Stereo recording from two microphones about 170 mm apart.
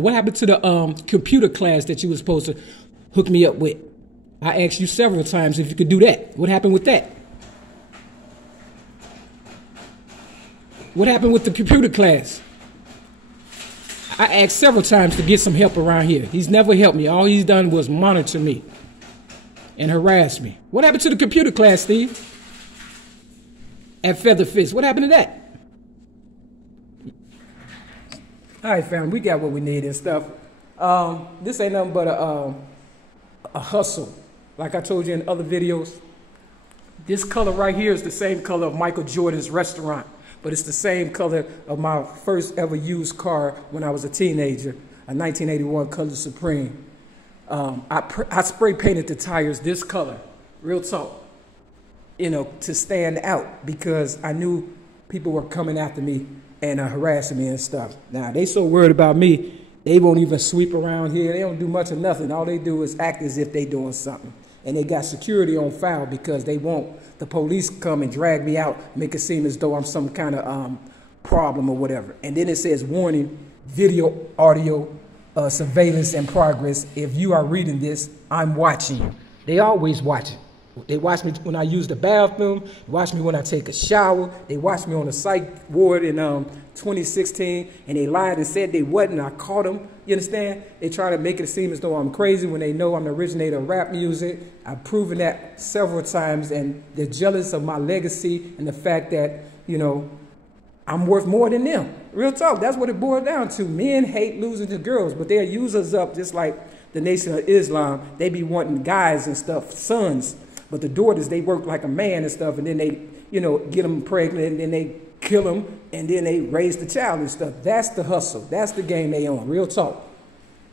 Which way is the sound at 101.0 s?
15° right (ahead or behind).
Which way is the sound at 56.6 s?
10° right (ahead or behind).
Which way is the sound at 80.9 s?
30° right (ahead or behind).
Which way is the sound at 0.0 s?
40° right (ahead or behind).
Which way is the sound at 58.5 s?
50° right (ahead or behind).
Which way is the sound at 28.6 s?
15° right (ahead or behind).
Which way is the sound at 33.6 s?
70° right (ahead or behind).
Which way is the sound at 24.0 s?
40° right (ahead or behind).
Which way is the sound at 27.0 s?
40° right (ahead or behind).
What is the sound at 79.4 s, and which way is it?
Speech, 25° right (ahead or behind).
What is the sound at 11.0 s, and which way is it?
A man's voice, 45° right (ahead or behind).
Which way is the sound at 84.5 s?
5° right (ahead or behind).